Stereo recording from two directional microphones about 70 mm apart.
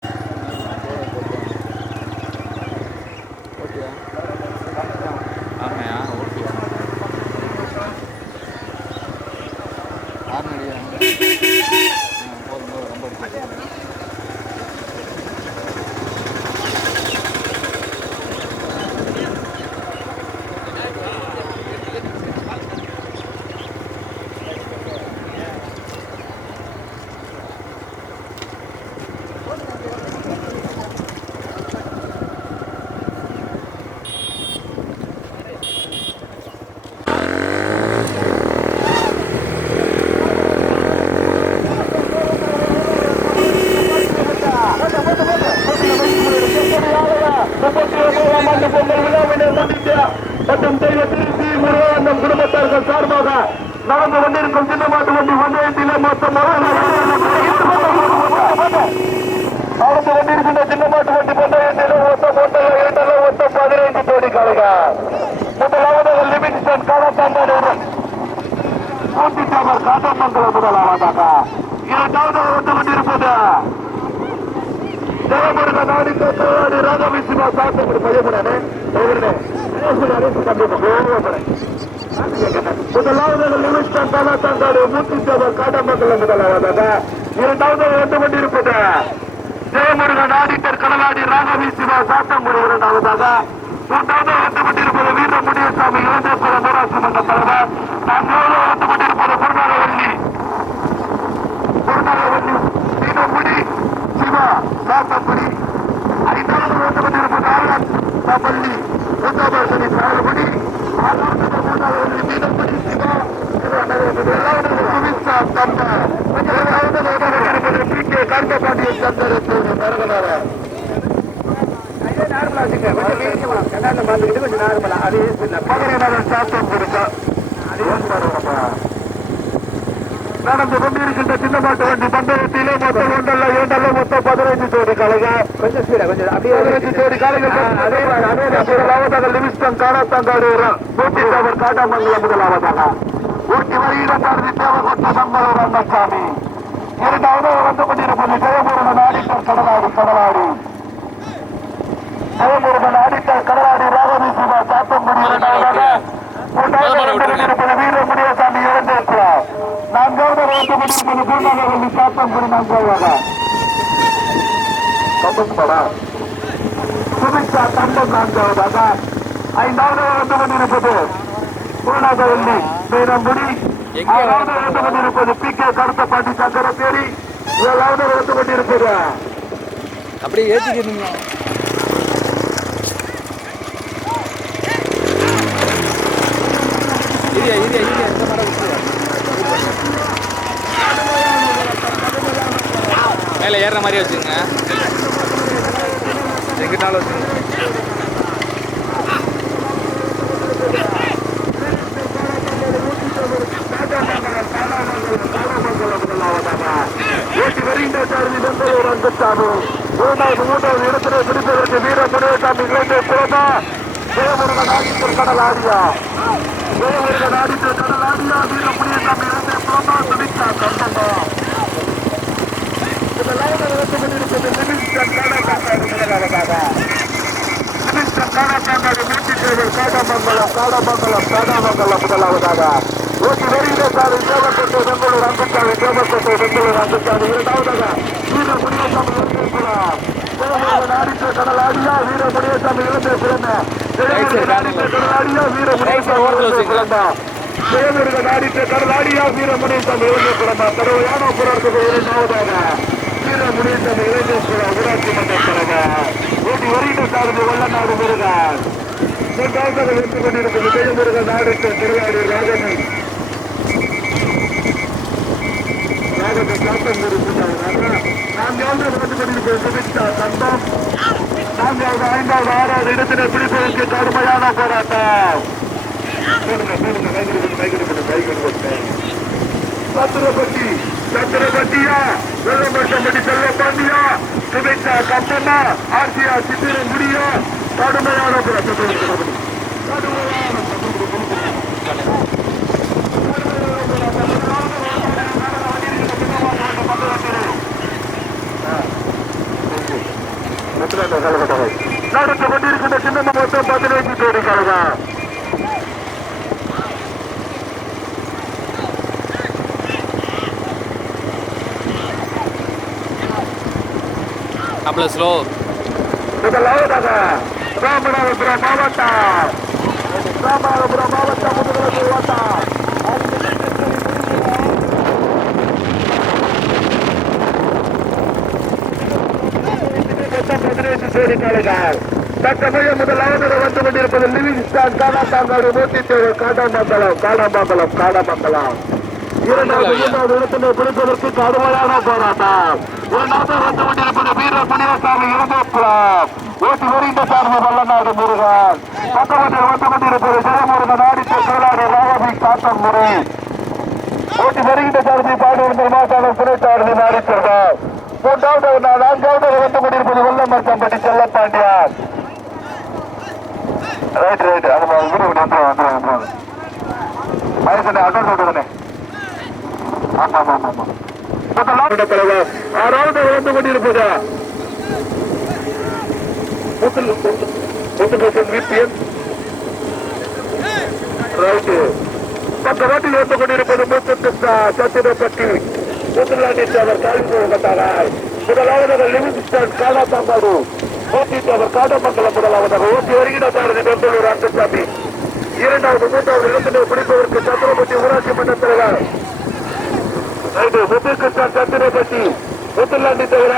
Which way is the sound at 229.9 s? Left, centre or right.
Right.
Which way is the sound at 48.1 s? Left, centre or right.
Right.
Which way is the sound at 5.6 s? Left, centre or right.
Centre.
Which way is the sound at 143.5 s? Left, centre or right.
Right.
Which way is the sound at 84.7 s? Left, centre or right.
Right.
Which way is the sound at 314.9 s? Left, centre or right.
Centre.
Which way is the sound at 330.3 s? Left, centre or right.
Centre.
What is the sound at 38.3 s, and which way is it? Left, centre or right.
Motorcycle, right.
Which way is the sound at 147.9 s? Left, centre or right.
Right.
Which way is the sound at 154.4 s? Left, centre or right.
Centre.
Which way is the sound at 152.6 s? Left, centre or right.
Centre.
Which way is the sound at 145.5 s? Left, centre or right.
Right.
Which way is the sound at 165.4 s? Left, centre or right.
Centre.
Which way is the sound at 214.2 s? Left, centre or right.
Centre.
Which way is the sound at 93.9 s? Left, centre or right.
Centre.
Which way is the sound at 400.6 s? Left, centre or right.
Centre.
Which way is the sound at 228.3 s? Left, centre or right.
Centre.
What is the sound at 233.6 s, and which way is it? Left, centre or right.
Speech, right.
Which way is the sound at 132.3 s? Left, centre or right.
Centre.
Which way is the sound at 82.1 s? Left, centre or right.
Right.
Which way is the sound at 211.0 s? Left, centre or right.
Centre.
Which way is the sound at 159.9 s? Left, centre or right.
Left.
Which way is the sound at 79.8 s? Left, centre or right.
Centre.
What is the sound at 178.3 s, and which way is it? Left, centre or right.
Speech, left.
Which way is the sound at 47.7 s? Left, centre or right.
Right.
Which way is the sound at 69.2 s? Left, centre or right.
Centre.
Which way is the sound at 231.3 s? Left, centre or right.
Centre.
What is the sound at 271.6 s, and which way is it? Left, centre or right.
Speech, centre.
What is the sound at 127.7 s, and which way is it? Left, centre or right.
Vehicle, right.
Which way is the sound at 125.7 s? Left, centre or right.
Right.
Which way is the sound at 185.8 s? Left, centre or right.
Left.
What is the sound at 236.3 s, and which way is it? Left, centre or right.
Speech, centre.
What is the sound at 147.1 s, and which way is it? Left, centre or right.
Radio, right.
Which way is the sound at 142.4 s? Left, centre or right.
Centre.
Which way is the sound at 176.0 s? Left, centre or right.
Left.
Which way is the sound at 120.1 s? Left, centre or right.
Right.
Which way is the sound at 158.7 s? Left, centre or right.
Left.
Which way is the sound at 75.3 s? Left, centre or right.
Centre.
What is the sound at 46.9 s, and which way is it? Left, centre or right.
Vehicle, right.